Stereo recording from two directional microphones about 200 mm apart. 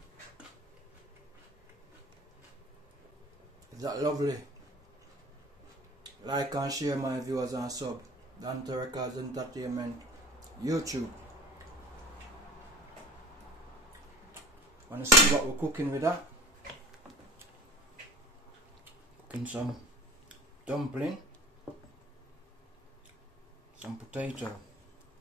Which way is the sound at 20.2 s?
5° right (ahead or behind).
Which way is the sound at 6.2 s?
20° right (ahead or behind).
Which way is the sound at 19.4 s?
5° right (ahead or behind).